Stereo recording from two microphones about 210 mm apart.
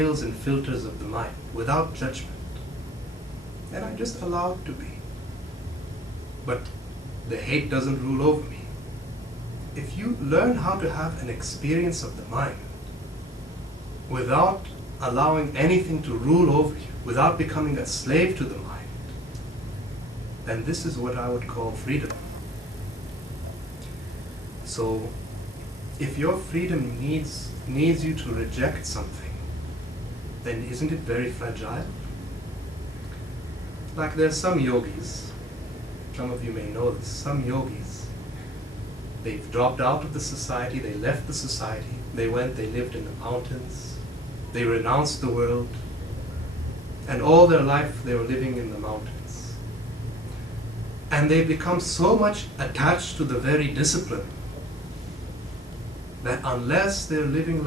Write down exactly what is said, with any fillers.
and filters of the mind without judgment, then I just allow it to be. But the hate doesn't rule over me. If you learn how to have an experience of the mind without allowing anything to rule over you, without becoming a slave to the mind, then this is what I would call freedom. So, if your freedom needs needs you to reject something, then isn't it very fragile? Like there's some yogis, some of you may know this, some yogis, they've dropped out of the society, they left the society, they went, they lived in the mountains, they renounced the world, and all their life they were living in the mountains. And they become so much attached to the very discipline that unless they're living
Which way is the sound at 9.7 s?
Centre (ahead or behind).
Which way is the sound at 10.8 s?
15° right (ahead or behind).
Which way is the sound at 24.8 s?
5° right (ahead or behind).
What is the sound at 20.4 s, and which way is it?
Speech, centre (ahead or behind).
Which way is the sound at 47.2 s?
Centre (ahead or behind).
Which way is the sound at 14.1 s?
Centre (ahead or behind).